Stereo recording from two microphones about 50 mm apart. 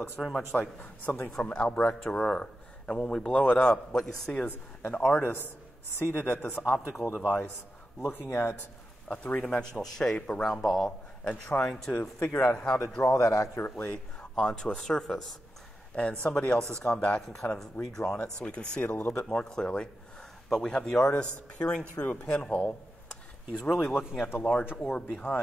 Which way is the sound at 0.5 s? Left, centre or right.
Left.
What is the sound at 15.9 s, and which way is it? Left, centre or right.
Speech, left.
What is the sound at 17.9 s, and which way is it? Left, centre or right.
Speech, left.